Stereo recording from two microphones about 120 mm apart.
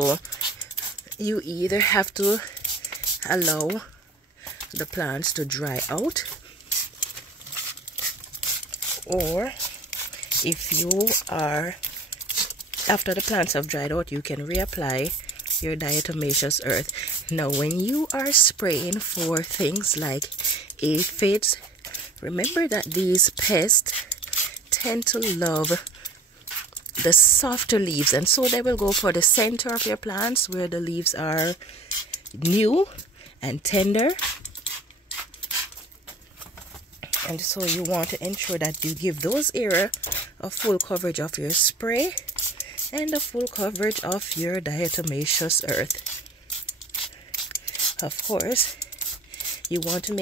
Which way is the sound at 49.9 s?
45° left (ahead or behind).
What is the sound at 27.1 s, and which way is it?
Speech, 45° left (ahead or behind).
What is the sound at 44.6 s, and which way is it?
Speech, 45° left (ahead or behind).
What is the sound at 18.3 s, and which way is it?
Speech, 40° left (ahead or behind).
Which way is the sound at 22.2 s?
25° left (ahead or behind).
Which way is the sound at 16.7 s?
40° left (ahead or behind).